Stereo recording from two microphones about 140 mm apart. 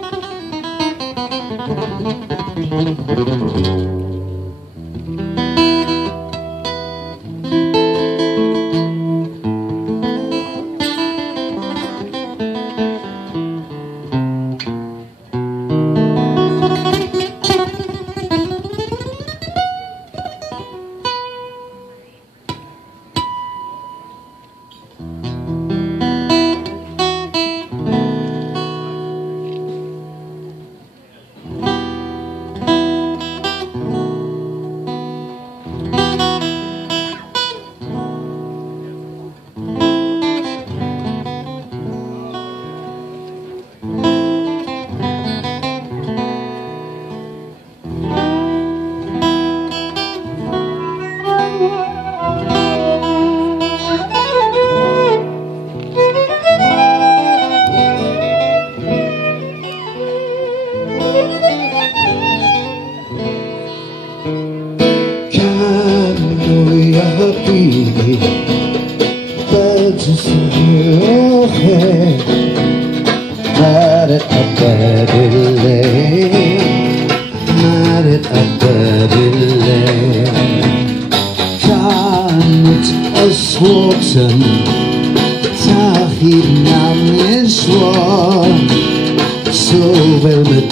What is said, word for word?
Zoveel met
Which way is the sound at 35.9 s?
Centre (ahead or behind).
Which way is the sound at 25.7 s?
Centre (ahead or behind).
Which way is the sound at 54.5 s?
40° left (ahead or behind).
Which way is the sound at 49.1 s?
Centre (ahead or behind).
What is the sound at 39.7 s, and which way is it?
Music, centre (ahead or behind).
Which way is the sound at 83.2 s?
Centre (ahead or behind).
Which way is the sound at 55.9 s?
60° left (ahead or behind).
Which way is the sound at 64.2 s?
25° left (ahead or behind).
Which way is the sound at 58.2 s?
50° left (ahead or behind).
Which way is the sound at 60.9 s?
55° left (ahead or behind).